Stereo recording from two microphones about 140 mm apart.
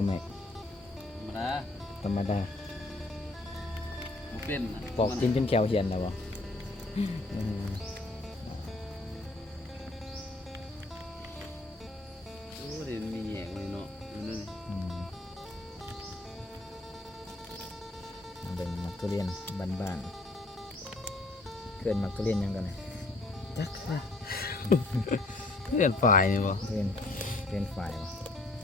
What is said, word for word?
ไม่ธรรมดาธรรมดาเป็นปอกกินจนแขวเหียนแล้วบ่โอ้เดี๋ยวมีแหงเลยเนาะนั่นเป็นมักทุเรียนบ้านๆเกินมักทุเรียนยังกันนะจักค่ะทุเรียนฝ่ายนี่บ่ทุเรียนทุเรียนฝ่ายบ่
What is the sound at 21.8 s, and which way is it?
Speech, centre (ahead or behind).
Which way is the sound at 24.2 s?
90° left.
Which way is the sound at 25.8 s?
65° left (ahead or behind).